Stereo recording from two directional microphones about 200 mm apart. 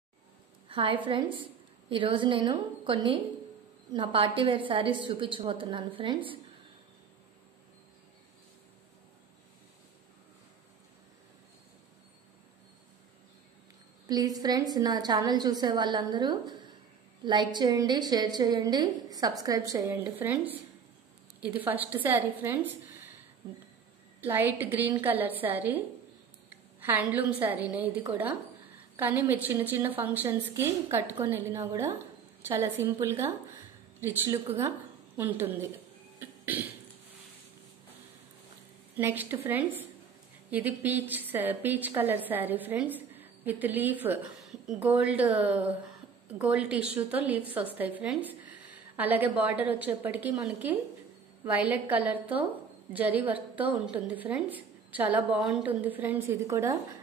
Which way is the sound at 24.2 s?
10° right (ahead or behind).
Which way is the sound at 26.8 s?
10° right (ahead or behind).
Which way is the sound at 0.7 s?
25° right (ahead or behind).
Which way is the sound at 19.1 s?
20° right (ahead or behind).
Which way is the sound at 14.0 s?
20° right (ahead or behind).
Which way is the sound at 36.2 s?
10° right (ahead or behind).